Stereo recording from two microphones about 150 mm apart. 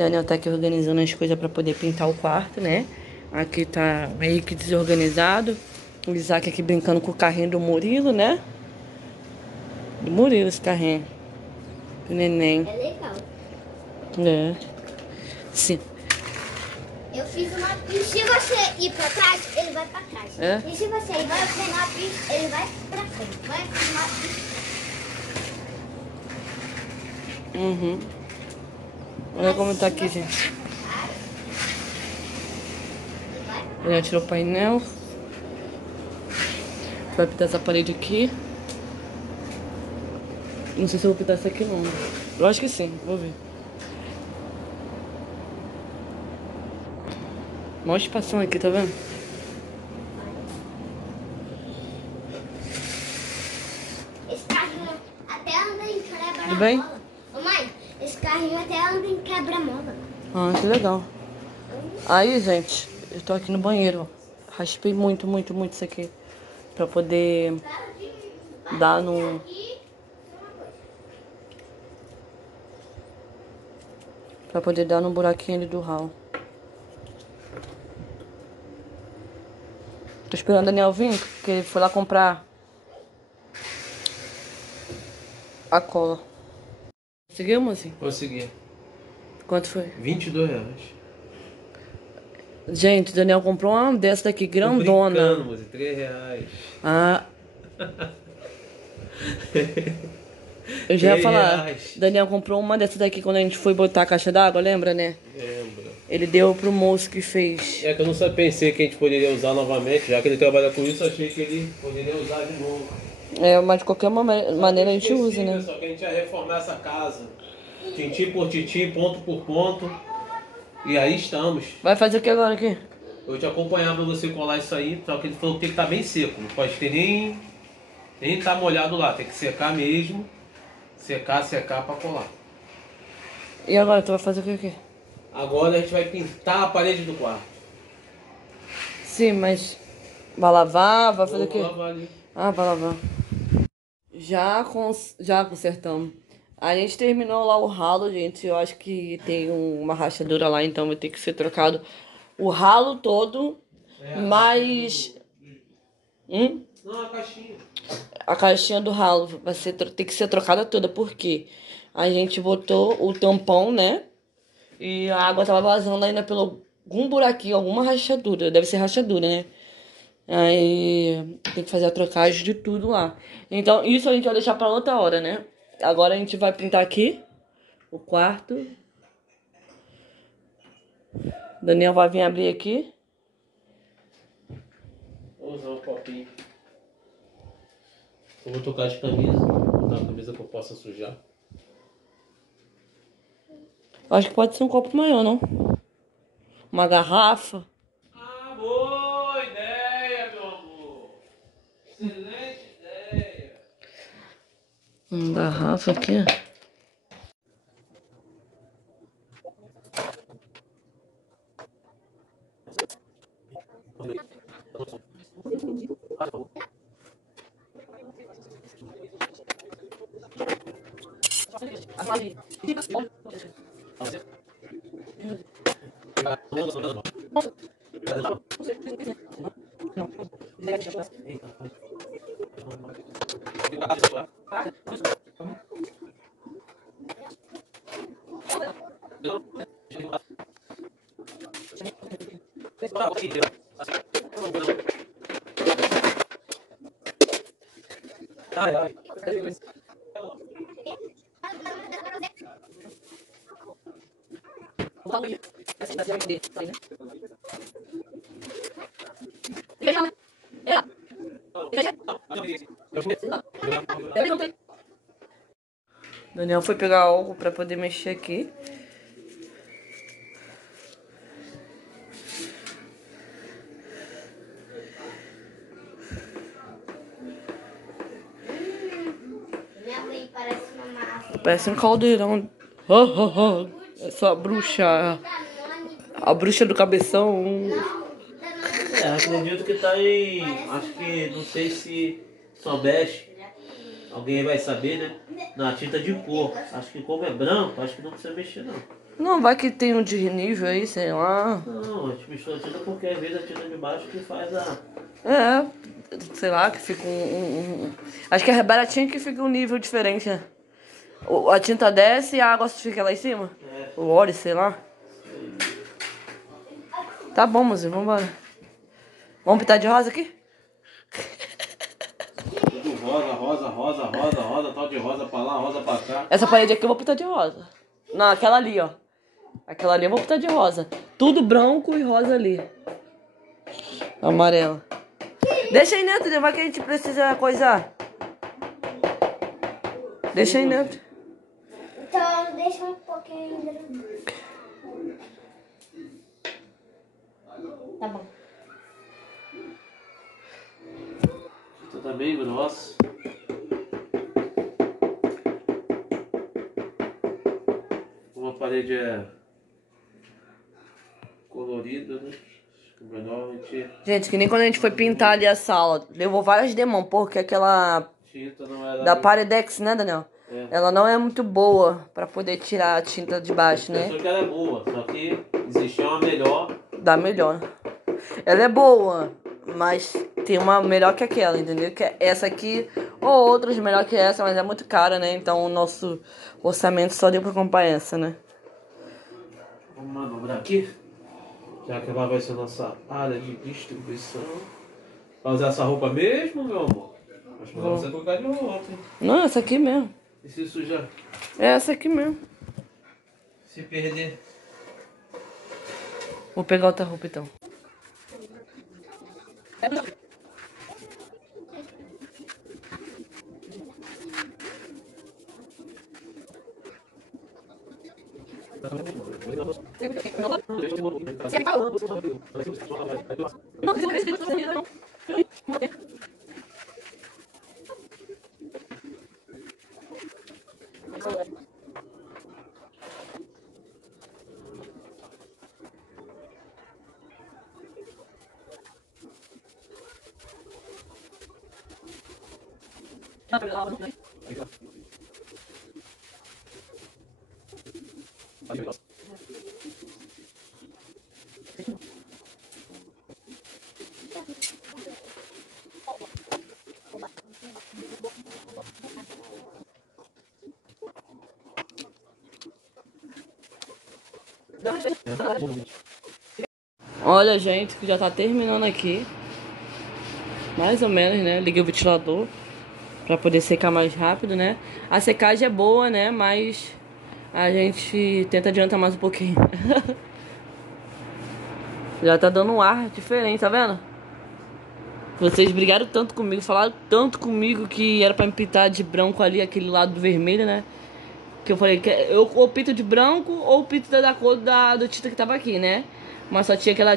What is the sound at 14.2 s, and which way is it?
Speech, 20° right (ahead or behind).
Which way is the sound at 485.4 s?
45° right (ahead or behind).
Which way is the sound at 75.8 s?
15° right (ahead or behind).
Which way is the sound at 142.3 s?
20° right (ahead or behind).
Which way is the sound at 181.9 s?
45° right (ahead or behind).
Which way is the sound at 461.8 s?
25° left (ahead or behind).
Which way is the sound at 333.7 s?
45° right (ahead or behind).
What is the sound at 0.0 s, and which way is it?
A woman's voice, 15° right (ahead or behind).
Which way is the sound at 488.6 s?
65° right (ahead or behind).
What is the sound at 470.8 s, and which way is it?
Speech, 85° right.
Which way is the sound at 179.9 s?
55° right (ahead or behind).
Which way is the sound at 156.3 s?
35° right (ahead or behind).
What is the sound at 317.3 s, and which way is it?
A woman's voice, 20° right (ahead or behind).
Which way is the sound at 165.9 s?
45° right (ahead or behind).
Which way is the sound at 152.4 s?
30° right (ahead or behind).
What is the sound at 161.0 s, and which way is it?
Speech, 35° right (ahead or behind).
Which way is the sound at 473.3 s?
60° right (ahead or behind).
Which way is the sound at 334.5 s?
Centre (ahead or behind).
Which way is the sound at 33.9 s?
20° right (ahead or behind).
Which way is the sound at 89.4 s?
15° right (ahead or behind).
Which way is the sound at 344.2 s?
10° right (ahead or behind).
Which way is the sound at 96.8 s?
30° right (ahead or behind).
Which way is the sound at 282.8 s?
30° right (ahead or behind).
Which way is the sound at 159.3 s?
20° right (ahead or behind).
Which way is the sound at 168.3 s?
30° right (ahead or behind).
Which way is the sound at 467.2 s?
30° right (ahead or behind).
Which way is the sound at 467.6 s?
50° right (ahead or behind).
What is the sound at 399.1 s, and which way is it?
Speech, 35° right (ahead or behind).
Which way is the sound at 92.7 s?
30° right (ahead or behind).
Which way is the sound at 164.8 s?
10° right (ahead or behind).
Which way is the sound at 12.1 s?
10° right (ahead or behind).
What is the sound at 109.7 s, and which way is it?
Speech, 10° right (ahead or behind).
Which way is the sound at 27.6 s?
5° right (ahead or behind).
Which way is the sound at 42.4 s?
55° right (ahead or behind).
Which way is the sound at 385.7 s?
20° right (ahead or behind).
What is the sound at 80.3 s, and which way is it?
Speech, 25° right (ahead or behind).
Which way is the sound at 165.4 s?
50° right (ahead or behind).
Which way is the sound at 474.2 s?
85° right.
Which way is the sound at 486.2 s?
30° right (ahead or behind).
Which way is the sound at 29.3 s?
5° right (ahead or behind).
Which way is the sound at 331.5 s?
90° right.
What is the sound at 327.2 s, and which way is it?
Speech, 35° right (ahead or behind).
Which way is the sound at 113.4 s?
25° right (ahead or behind).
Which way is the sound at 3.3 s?
15° right (ahead or behind).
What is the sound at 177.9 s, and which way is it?
Speech, 80° right.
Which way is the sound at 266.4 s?
10° right (ahead or behind).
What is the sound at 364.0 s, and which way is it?
Speech, 15° right (ahead or behind).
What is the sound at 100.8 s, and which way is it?
Speech, 45° right (ahead or behind).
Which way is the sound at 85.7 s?
10° right (ahead or behind).